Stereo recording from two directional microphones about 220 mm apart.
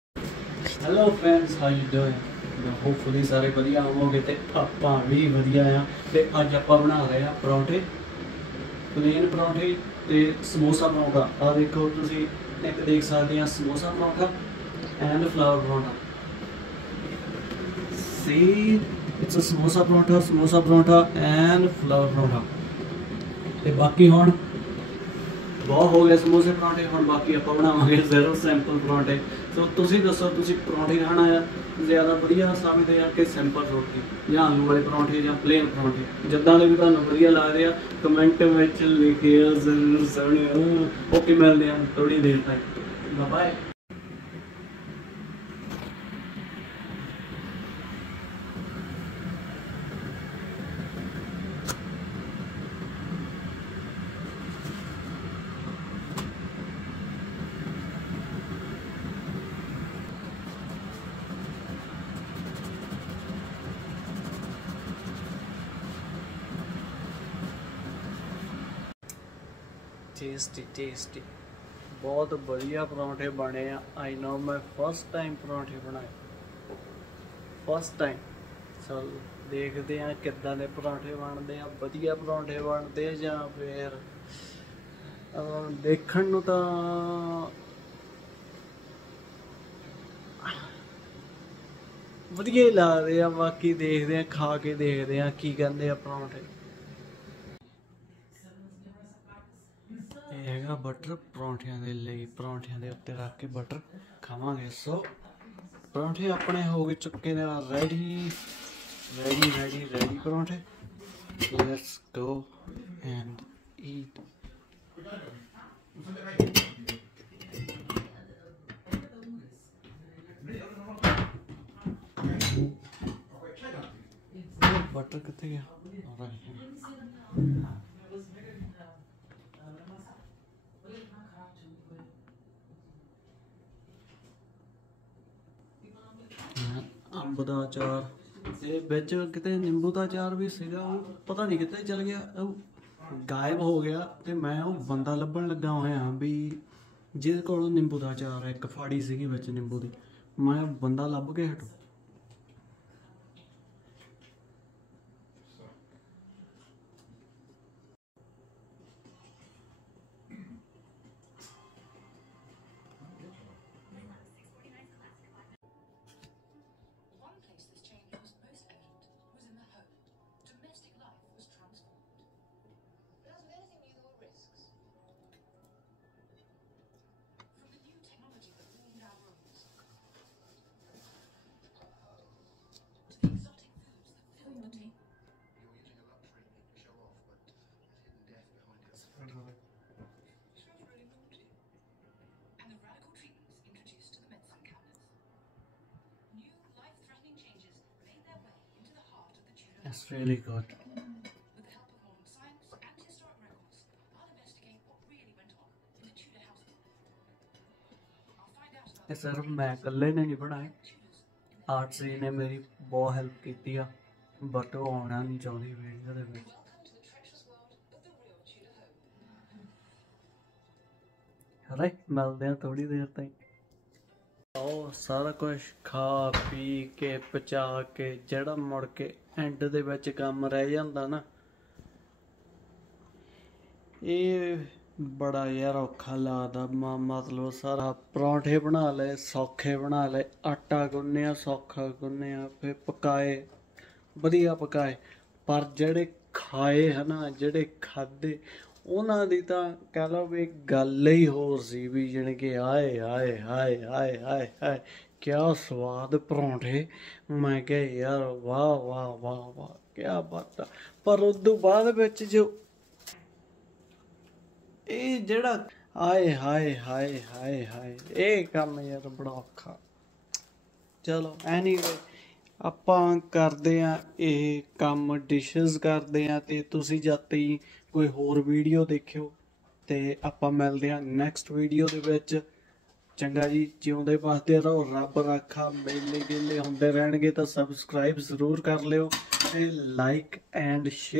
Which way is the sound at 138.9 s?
5° left (ahead or behind).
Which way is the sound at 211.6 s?
Centre (ahead or behind).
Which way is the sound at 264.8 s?
Centre (ahead or behind).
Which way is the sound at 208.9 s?
5° right (ahead or behind).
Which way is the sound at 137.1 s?
5° left (ahead or behind).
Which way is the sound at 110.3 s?
Centre (ahead or behind).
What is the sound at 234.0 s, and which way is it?
Speech, 5° left (ahead or behind).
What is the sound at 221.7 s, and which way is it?
Speech, 5° right (ahead or behind).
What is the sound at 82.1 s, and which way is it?
Speech, centre (ahead or behind).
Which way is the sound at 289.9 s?
5° right (ahead or behind).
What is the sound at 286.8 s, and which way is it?
Speech, 5° right (ahead or behind).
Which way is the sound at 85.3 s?
10° left (ahead or behind).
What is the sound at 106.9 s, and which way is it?
Mantra, centre (ahead or behind).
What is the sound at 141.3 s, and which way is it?
Speech, 5° left (ahead or behind).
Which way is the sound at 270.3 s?
Centre (ahead or behind).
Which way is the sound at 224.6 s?
10° right (ahead or behind).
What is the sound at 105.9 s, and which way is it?
Speech, 10° right (ahead or behind).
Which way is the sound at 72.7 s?
5° right (ahead or behind).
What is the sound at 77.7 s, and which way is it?
Speech, 5° right (ahead or behind).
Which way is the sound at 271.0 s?
Centre (ahead or behind).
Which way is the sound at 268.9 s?
5° left (ahead or behind).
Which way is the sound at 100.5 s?
5° left (ahead or behind).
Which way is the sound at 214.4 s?
5° right (ahead or behind).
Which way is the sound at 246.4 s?
5° right (ahead or behind).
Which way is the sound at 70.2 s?
Centre (ahead or behind).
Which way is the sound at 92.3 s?
Centre (ahead or behind).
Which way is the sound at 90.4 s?
5° left (ahead or behind).